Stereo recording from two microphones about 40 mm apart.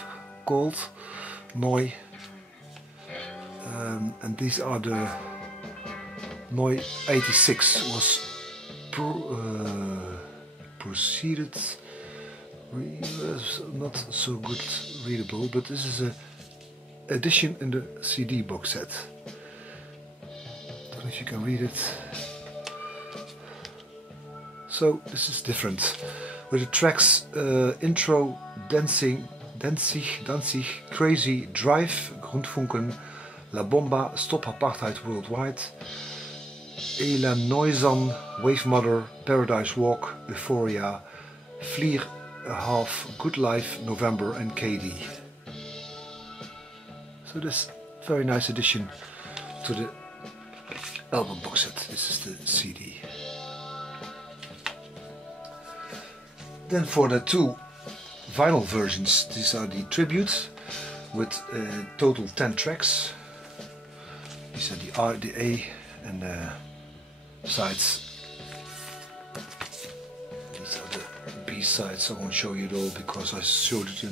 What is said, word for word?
called Noi, um, and these are the Noi eighty-six. Was pro, uh, proceeded, re, uh, not so good readable, but this is a edition in the C D box set. Don't know if you can read it. So this is different. With the tracks uh, Intro, Dancing, Danzig, Danzig, Crazy, Drive, Grundfunken, La Bomba, Stop Apartheid Worldwide, Ela Noizan, Wave Mother, Paradise Walk, Euphoria, Vlier Half, Good Life, November and K D. So this very nice addition to the album box set. This is the C D. Then for the two vinyl versions, these are the tribute with uh, total ten tracks. These are the R, the A and the sides. These are the B sides. I won't show you it all because I showed it in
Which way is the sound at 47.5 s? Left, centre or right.
Right.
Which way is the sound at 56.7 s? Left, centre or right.
Right.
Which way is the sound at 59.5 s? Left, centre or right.
Centre.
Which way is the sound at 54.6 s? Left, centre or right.
Centre.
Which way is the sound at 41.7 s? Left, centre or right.
Right.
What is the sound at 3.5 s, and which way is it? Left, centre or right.
Speech, right.